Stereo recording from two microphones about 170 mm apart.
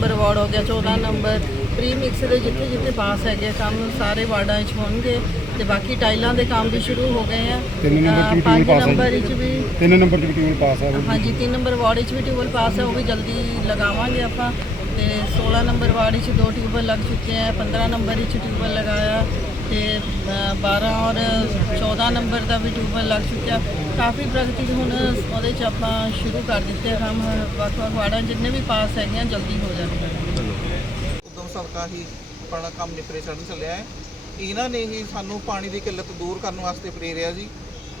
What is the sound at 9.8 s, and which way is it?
Speech, 75° right (ahead or behind).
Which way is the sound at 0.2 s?
5° right (ahead or behind).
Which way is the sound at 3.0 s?
Centre (ahead or behind).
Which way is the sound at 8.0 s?
5° right (ahead or behind).